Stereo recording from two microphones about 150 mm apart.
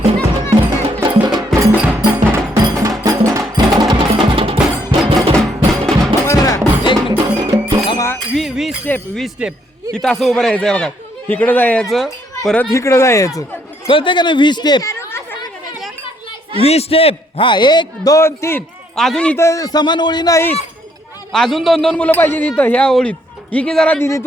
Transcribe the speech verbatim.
We we step we step इथं असं उभं राहायचं आहे बघा. इकडं जायचं परत इकडं जायचं कळतंय का नाही. वी स्टेप वी स्टेप हा एक दोन तीन. अजून इथं समान ओळी नाहीत. अजून दोन दोन मुलं पाहिजे इथं ह्या ओळीत. ही की जरा दिदी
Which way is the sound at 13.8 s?
35° left (ahead or behind).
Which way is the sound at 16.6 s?
45° left (ahead or behind).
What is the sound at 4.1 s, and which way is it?
Music, 40° right (ahead or behind).